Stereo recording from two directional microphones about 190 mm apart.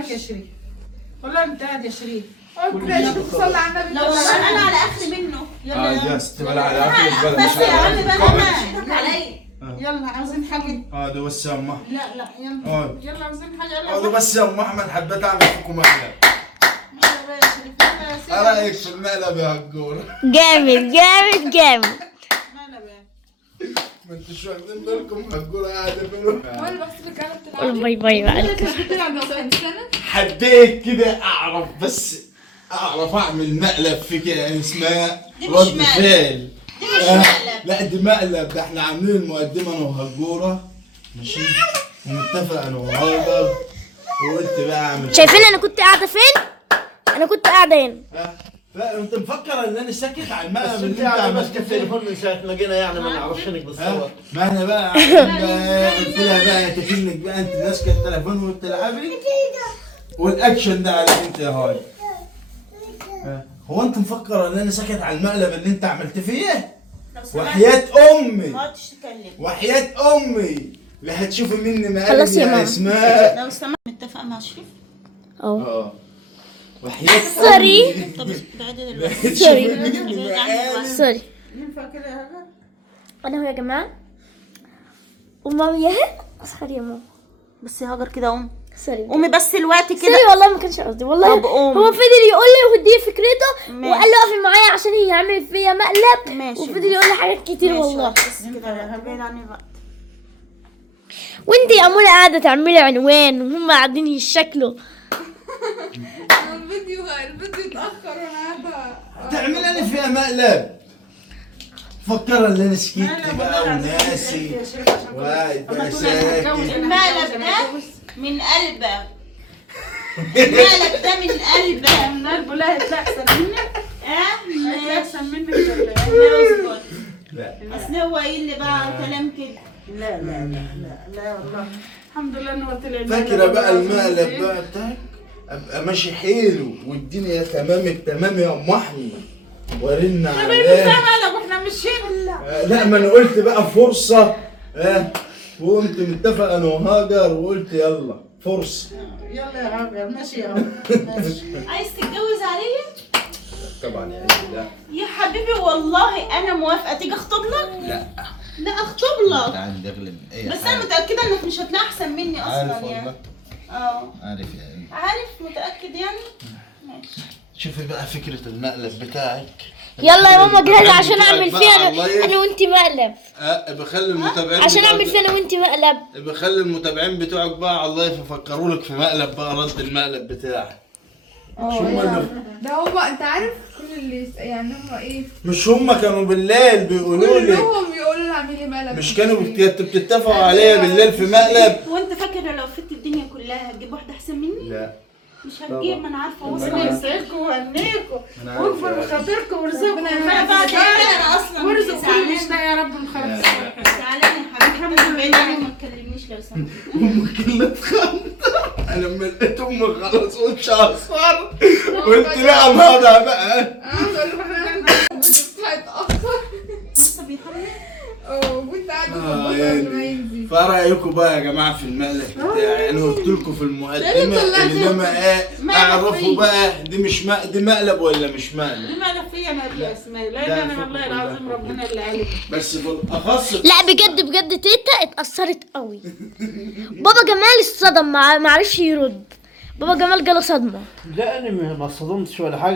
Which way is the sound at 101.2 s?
50° right (ahead or behind).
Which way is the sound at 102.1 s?
5° right (ahead or behind).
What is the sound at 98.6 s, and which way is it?
A woman's voice, 10° left (ahead or behind).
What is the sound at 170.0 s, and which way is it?
Child singing, 25° right (ahead or behind).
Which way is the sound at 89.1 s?
Centre (ahead or behind).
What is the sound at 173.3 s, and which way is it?
Speech, 15° left (ahead or behind).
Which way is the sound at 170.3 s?
40° right (ahead or behind).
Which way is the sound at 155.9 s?
5° right (ahead or behind).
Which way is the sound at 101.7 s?
25° right (ahead or behind).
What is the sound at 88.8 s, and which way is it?
A woman's voice, 20° right (ahead or behind).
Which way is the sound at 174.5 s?
45° right (ahead or behind).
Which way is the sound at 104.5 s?
30° right (ahead or behind).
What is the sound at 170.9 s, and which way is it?
A woman's voice, 25° right (ahead or behind).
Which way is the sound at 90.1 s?
15° right (ahead or behind).